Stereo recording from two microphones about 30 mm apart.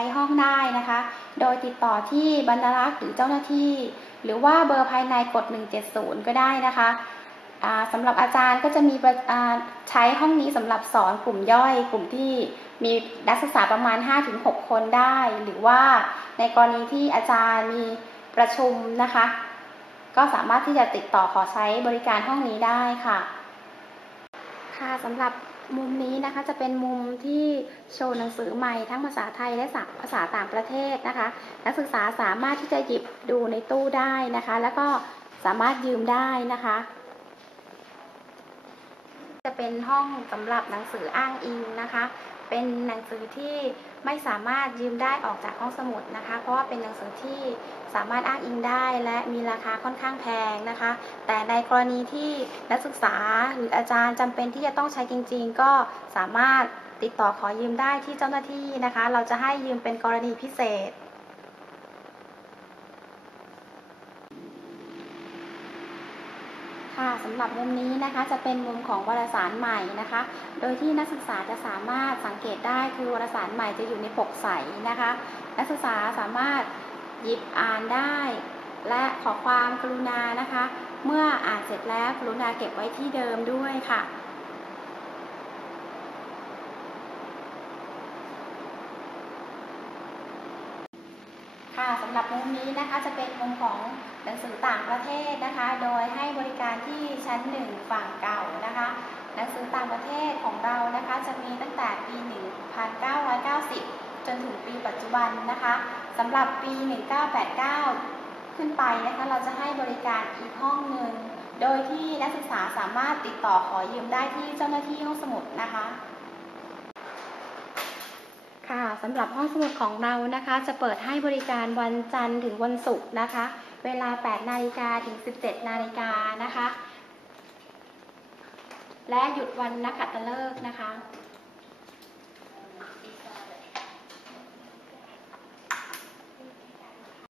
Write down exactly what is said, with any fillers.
ห้องได้นะคะโดยติดต่อที่บรรณารักษ์หรือเจ้าหน้าที่หรือว่าเบอร์ภายในกดหนึ่งเจ็ดศูนย์ก็ได้นะคะสำหรับอาจารย์ก็จะมีใช้ห้องนี้สำหรับสอนกลุ่มย่อยกลุ่มที่มีนักศึกษาประมาณ ห้าถึงหก คนได้หรือว่าในกรณีที่อาจารย์มีประชุมนะคะก็สามารถที่จะติดต่อขอใช้บริการห้องนี้ได้ค่ะค่ะสำหรับมุมนี้นะคะจะเป็นมุมที่โชว์หนังสือใหม่ทั้งภาษาไทยและภาษาต่างประเทศนะคะนักศึกษาสามารถที่จะหยิบดูในตู้ได้นะคะแล้วก็สามารถยืมได้นะคะจะเป็นห้องสำหรับหนังสืออ้างอิงนะคะเป็นหนังสือที่ไม่สามารถยืมได้ออกจากห้องสมุดนะคะเพราะว่าเป็นหนังสือที่สามารถอ้างอิงได้และมีราคาค่อนข้างแพงนะคะแต่ในกรณีที่นักศึกษาหรืออาจารย์จำเป็นที่จะต้องใช้จริงๆก็สามารถติดต่อขอยืมได้ที่เจ้าหน้าที่นะคะเราจะให้ยืมเป็นกรณีพิเศษสำหรับมุมนี้นะคะจะเป็นมุมของวารสารใหม่นะคะโดยที่นักศึกษาจะสามารถสังเกตได้คือวารสารใหม่จะอยู่ในปกใสนะคะนักศึกษาสามารถหยิบอ่านได้และขอความกรุณานะคะเมื่ออ่านเสร็จแล้วกรุณาเก็บไว้ที่เดิมด้วยค่ะสำหรับมุมนี้นะคะจะเป็นมุมของหนังสือต่างประเทศนะคะโดยให้บริการที่ชั้นหนึ่งฝั่งเก่านะคะหนังสือต่างประเทศของเรานะคะจะมีตั้งแต่ปีหนึ่งพันเก้าร้อยเก้าสิบจนถึงปีปัจจุบันนะคะสำหรับปีหนึ่งพันเก้าร้อยแปดสิบเก้าขึ้นไปนะคะเราจะให้บริการอีกห้องหนึ่งโดยที่นักศึกษาสามารถติดต่อขอยืมได้ที่เจ้าหน้าที่ห้องสมุดนะคะค่ะสำหรับห้องสมุดของเรานะคะจะเปิดให้บริการวันจันทร์ถึงวันศุกร์นะคะเวลา แปดนาฬิกา ถึง สิบเจ็ดนาฬิกานะคะและหยุดวันนักขัตฤกษ์นะคะ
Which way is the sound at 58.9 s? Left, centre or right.
Left.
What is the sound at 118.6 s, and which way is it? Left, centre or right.
A woman's voice, centre.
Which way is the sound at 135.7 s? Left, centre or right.
Left.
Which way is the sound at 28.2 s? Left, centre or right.
Left.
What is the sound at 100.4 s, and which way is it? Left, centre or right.
A woman's voice, left.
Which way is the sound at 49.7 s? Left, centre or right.
Left.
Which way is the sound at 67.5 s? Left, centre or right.
Centre.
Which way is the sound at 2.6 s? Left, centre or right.
Left.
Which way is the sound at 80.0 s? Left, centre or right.
Left.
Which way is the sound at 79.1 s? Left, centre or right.
Left.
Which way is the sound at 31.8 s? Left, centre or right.
Left.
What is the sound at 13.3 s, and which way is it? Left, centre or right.
A woman's voice, left.